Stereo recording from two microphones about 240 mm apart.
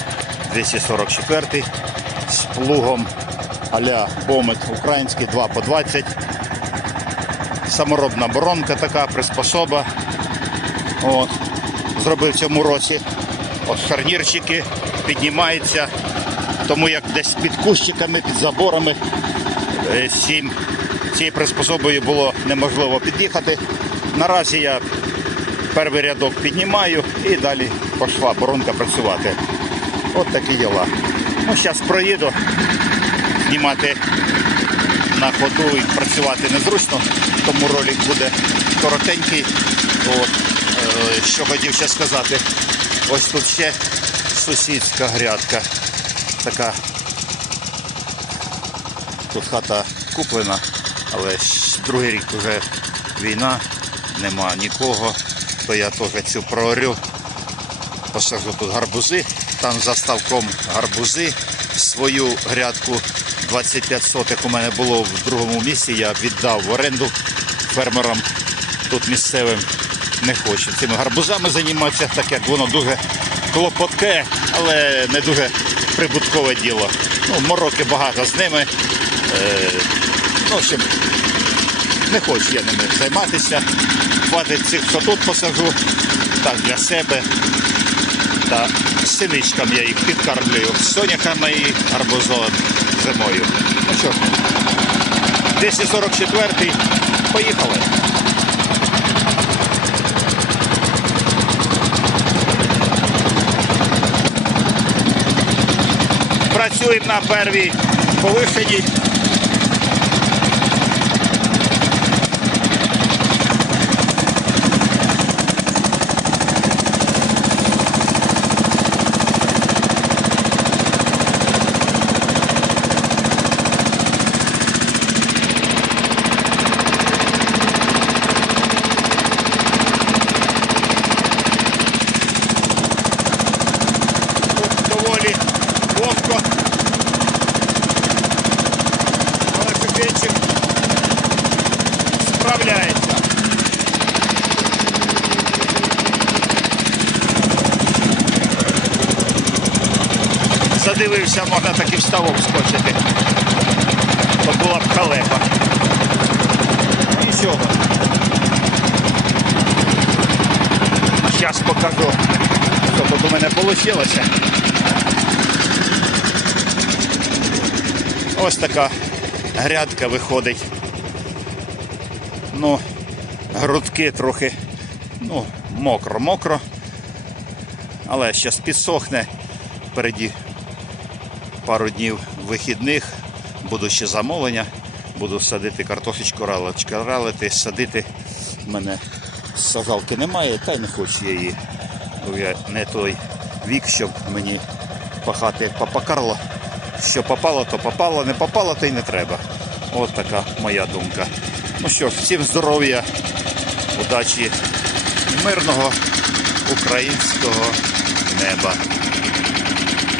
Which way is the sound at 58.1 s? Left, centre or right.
Centre.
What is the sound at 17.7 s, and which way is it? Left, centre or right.
Speech, right.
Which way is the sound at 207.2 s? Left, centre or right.
Left.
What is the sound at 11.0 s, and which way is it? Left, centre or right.
Speech, centre.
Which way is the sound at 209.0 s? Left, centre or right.
Left.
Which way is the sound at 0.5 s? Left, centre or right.
Centre.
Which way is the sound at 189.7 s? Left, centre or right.
Centre.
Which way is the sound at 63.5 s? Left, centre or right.
Centre.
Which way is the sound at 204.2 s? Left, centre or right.
Centre.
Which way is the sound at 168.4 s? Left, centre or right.
Centre.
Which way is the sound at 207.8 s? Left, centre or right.
Left.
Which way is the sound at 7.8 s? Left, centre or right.
Centre.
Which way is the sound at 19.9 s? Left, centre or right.
Centre.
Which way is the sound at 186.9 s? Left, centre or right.
Centre.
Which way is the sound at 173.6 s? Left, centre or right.
Centre.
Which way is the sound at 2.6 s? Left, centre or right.
Centre.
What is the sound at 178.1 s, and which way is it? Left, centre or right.
Speech, centre.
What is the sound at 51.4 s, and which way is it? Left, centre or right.
Speech, centre.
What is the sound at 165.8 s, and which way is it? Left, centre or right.
Vehicle, right.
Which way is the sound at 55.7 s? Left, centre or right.
Centre.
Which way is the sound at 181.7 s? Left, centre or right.
Centre.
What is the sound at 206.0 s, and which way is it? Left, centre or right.
Sewing machine, left.